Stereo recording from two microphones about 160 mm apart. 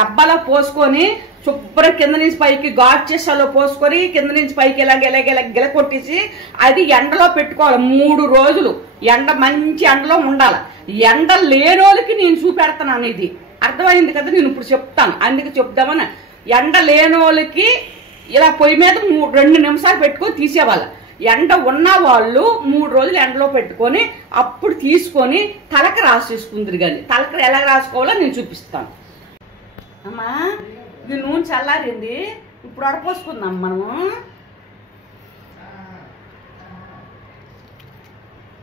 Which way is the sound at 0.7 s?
30° right (ahead or behind).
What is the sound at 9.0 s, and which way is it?
A woman's voice, 30° right (ahead or behind).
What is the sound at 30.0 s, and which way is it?
A woman's voice, 20° left (ahead or behind).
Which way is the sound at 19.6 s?
30° right (ahead or behind).